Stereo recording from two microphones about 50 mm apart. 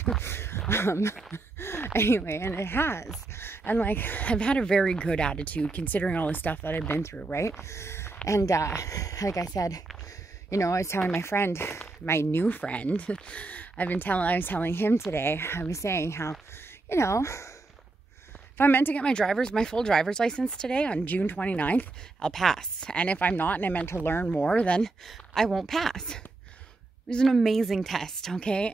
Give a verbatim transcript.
um, anyway, and it has. And like, I've had a very good attitude considering all the stuff that I've been through, right? And uh, like I said, you know, I was telling my friend, my new friend, I've been telling, I was telling him today, I was saying how, you know, if I'm meant to get my driver's, my full driver's license today on June twenty-ninth, I'll pass. And if I'm not and I'm meant to learn more, then I won't pass. It was an amazing test, okay?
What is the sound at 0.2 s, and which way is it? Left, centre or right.
Speech, left.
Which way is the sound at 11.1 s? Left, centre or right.
Left.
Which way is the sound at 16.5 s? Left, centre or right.
Left.